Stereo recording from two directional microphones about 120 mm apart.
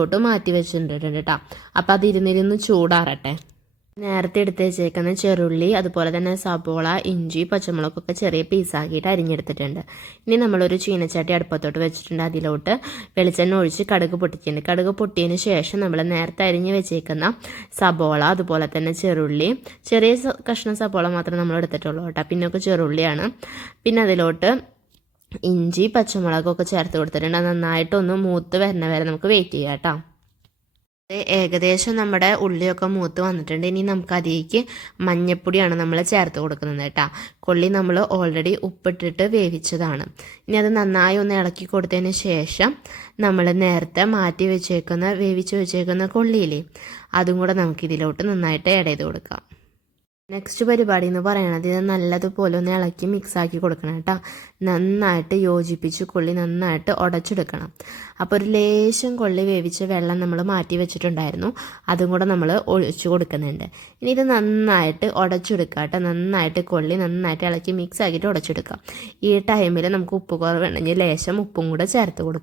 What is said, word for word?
ോട്ട് മാറ്റി വെച്ചിട്ടുണ്ട് കേട്ടോ. അപ്പം അത് ഇരുന്നിരുന്ന് ചൂടാറട്ടെ. നേരത്തെ എടുത്ത് വെച്ചേക്കുന്ന ചെറുള്ളി, അതുപോലെ തന്നെ സബോള, ഇഞ്ചി, പച്ചമുളകൊക്കെ ചെറിയ പീസാക്കിയിട്ട് അരിഞ്ഞെടുത്തിട്ടുണ്ട്. ഇനി നമ്മളൊരു ചീനച്ചട്ടി അടുപ്പത്തോട്ട് വെച്ചിട്ടുണ്ട്. അതിലോട്ട് വെളിച്ചെണ്ണ ഒഴിച്ച് കടുക് പൊട്ടിച്ചിട്ടുണ്ട്. കടുക് പൊട്ടിയതിന് ശേഷം നമ്മൾ നേരത്തെ അരിഞ്ഞ് വെച്ചേക്കുന്ന സബോള, അതുപോലെ തന്നെ ചെറുള്ളി, ചെറിയ കഷ്ണം സബോള മാത്രമേ നമ്മൾ എടുത്തിട്ടുള്ളൂ കേട്ടോ. പിന്നൊക്കെ ചെറുള്ളിയാണ്. പിന്നെ അതിലോട്ട് ഇഞ്ചി, പച്ചമുളകൊക്കെ ചേർത്ത് കൊടുത്തിട്ടുണ്ട്. നന്നായിട്ടൊന്ന് മൂത്ത് വരണ വരെ നമുക്ക് വെയിറ്റ് ചെയ്യാം കേട്ടോ. ഏകദേശം നമ്മുടെ ഉള്ളിയൊക്കെ മൂത്ത് വന്നിട്ടുണ്ട്. ഇനി നമുക്ക് അതിലേക്ക് മഞ്ഞപ്പൊടിയാണ് നമ്മൾ ചേർത്ത് കൊടുക്കുന്നത് കേട്ടോ. കൊള്ളി നമ്മൾ ഓൾറെഡി ഉപ്പിട്ടിട്ട് വേവിച്ചതാണ്. ഇനി അത് നന്നായി ഒന്ന് ഇളക്കി കൊടുത്തതിന് ശേഷം നമ്മൾ നേരത്തെ മാറ്റി വെച്ചേക്കുന്ന വേവിച്ച് വെച്ചേക്കുന്ന കൊള്ളിയില്ലേ, അതും കൂടെ നമുക്കിതിലോട്ട് നന്നായിട്ട് ആഡ് ചെയ്ത് കൊടുക്കാം. നെക്സ്റ്റ് പരിപാടി എന്ന് പറയണത് ഇത് നല്ലതുപോലെ ഒന്ന് ഇളക്കി മിക്സാക്കി കൊടുക്കണം കേട്ടോ. നന്നായിട്ട് യോജിപ്പിച്ച് കൊള്ളി നന്നായിട്ട് ഉടച്ചെടുക്കണം. അപ്പോൾ ഒരു ലേശം കൊള്ളി വേവിച്ച വെള്ളം നമ്മൾ മാറ്റി വെച്ചിട്ടുണ്ടായിരുന്നു, അതും കൂടെ നമ്മൾ ഒഴിച്ചു കൊടുക്കുന്നുണ്ട്. ഇനി ഇത് നന്നായിട്ട് ഉടച്ചെടുക്കുക കേട്ടോ. നന്നായിട്ട് കൊള്ളി നന്നായിട്ട് ഇളക്കി മിക്സ് ആക്കിയിട്ട് ഉടച്ചെടുക്കാം. ഈ ടൈമിൽ നമുക്ക് ഉപ്പ് കുറവുണ്ടെങ്കിൽ ലേശം ഉപ്പും കൂടെ ചേർത്ത് കൊടുക്കാം.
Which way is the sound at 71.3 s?
10° right (ahead or behind).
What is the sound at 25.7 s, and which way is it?
Speech, 20° right (ahead or behind).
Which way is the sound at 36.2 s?
40° right (ahead or behind).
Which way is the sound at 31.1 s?
30° right (ahead or behind).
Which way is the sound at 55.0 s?
30° right (ahead or behind).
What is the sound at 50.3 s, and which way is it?
Speech, 30° right (ahead or behind).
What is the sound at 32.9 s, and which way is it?
A woman's voice, centre (ahead or behind).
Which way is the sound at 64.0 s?
25° right (ahead or behind).